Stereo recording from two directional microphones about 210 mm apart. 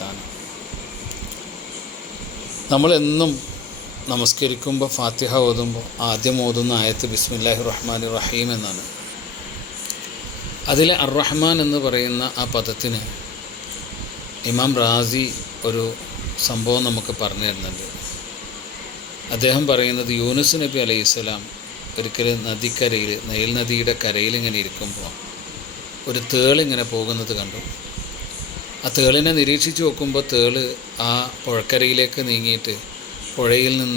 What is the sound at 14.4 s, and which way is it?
Speech, 15° left (ahead or behind).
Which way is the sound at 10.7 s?
20° left (ahead or behind).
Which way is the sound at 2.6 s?
20° left (ahead or behind).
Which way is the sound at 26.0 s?
20° left (ahead or behind).